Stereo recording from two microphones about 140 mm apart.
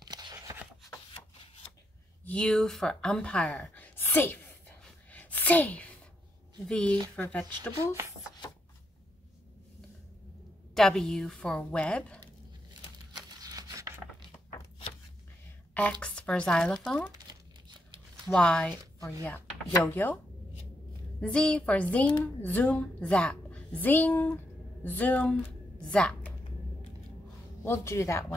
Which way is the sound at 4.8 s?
10° left (ahead or behind).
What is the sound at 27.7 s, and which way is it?
Speech, 20° left (ahead or behind).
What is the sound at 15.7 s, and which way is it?
Speech, 10° left (ahead or behind).